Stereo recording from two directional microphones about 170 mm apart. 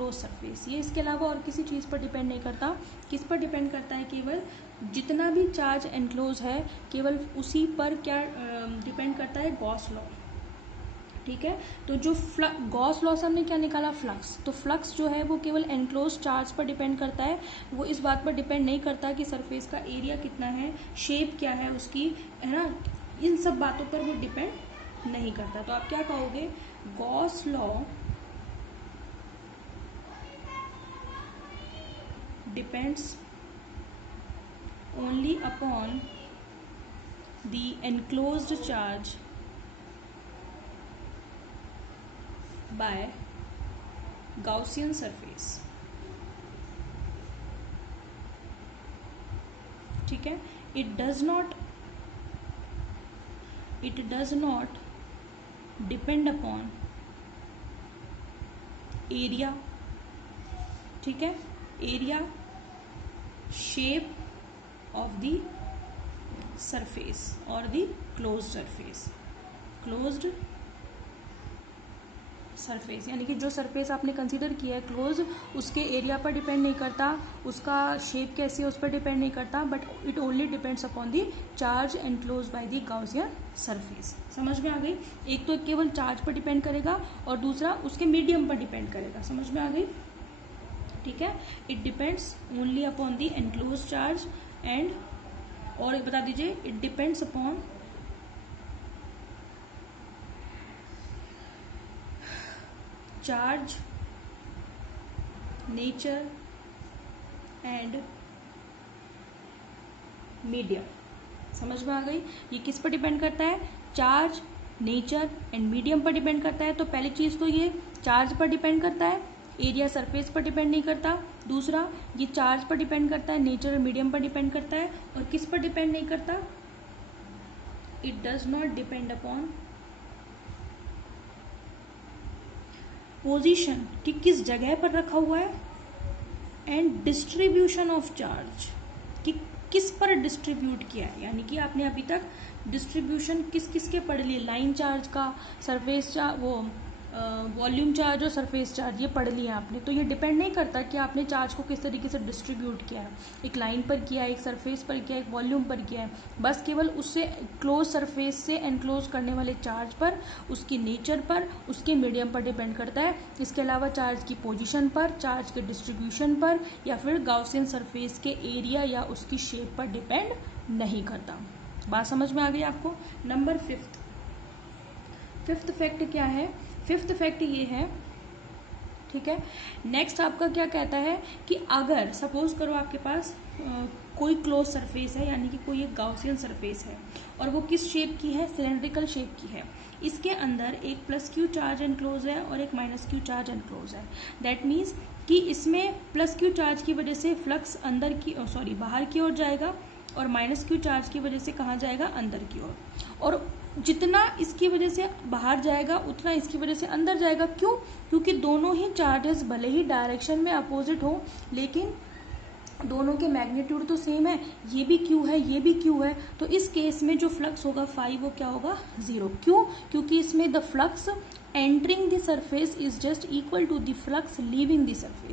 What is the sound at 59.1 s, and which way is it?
A woman's voice, 40° right (ahead or behind).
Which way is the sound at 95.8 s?
50° right (ahead or behind).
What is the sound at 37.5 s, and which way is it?
A woman's voice, 45° right (ahead or behind).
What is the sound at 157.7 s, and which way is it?
A woman's voice, 25° right (ahead or behind).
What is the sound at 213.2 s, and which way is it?
A woman's voice, 20° right (ahead or behind).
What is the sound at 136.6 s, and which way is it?
A woman's voice, 45° right (ahead or behind).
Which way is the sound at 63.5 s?
50° right (ahead or behind).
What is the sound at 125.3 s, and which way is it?
A woman's voice, 50° right (ahead or behind).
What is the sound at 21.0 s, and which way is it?
A woman's voice, 45° right (ahead or behind).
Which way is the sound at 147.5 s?
50° right (ahead or behind).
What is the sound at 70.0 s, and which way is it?
A woman's voice, 50° right (ahead or behind).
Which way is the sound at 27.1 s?
50° right (ahead or behind).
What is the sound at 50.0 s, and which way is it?
A woman's voice, 40° right (ahead or behind).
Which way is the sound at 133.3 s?
45° right (ahead or behind).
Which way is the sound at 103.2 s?
50° right (ahead or behind).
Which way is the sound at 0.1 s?
30° right (ahead or behind).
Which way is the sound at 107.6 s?
50° right (ahead or behind).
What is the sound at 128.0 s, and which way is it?
A woman's voice, 50° right (ahead or behind).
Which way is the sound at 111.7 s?
30° right (ahead or behind).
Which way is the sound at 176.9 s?
50° right (ahead or behind).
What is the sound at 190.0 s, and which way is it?
A woman's voice, 40° right (ahead or behind).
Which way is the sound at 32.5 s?
50° right (ahead or behind).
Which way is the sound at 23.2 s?
45° right (ahead or behind).